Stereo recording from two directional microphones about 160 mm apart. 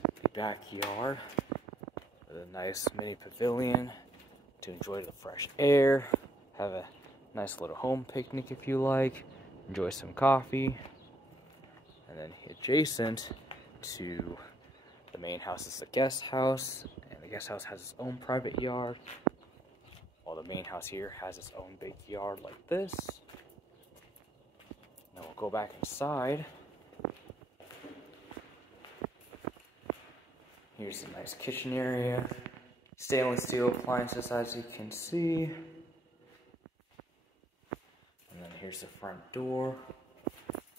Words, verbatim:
backyard with a nice mini pavilion to enjoy the fresh air, have a nice little home picnic if you like, enjoy some coffee. And then adjacent to the main house is the guest house, and the guest house has its own private yard, while the main house here has its own big yard like this. Now we'll go back inside. Here's a nice kitchen area. Stainless steel appliances, as you can see. And then here's the front door.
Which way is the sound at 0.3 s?
25° left (ahead or behind).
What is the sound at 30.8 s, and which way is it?
Speech, 15° left (ahead or behind).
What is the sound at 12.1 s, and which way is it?
Speech, 25° left (ahead or behind).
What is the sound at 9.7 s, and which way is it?
Speech, centre (ahead or behind).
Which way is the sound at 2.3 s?
20° left (ahead or behind).